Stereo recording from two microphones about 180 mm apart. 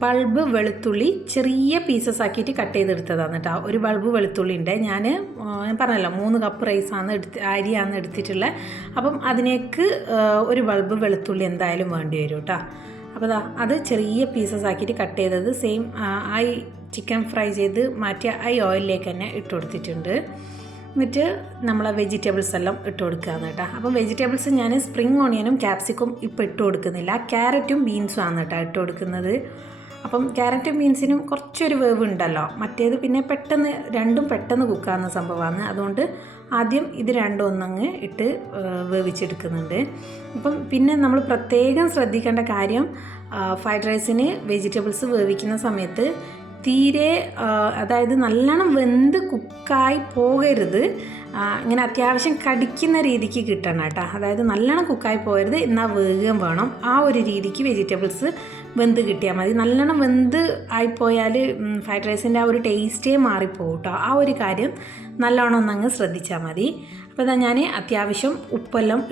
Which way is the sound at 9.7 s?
10° right (ahead or behind).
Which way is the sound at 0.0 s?
5° right (ahead or behind).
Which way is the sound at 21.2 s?
10° right (ahead or behind).